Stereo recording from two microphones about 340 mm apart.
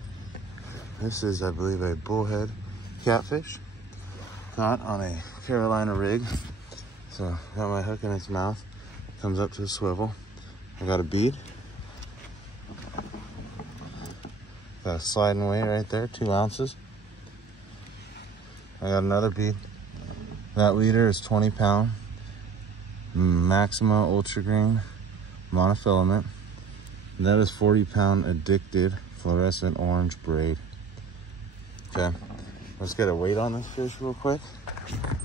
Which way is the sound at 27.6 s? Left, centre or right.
Right.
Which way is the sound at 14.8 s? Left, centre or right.
Centre.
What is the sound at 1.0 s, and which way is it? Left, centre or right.
Speech, centre.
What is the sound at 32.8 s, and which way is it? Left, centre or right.
Speech, centre.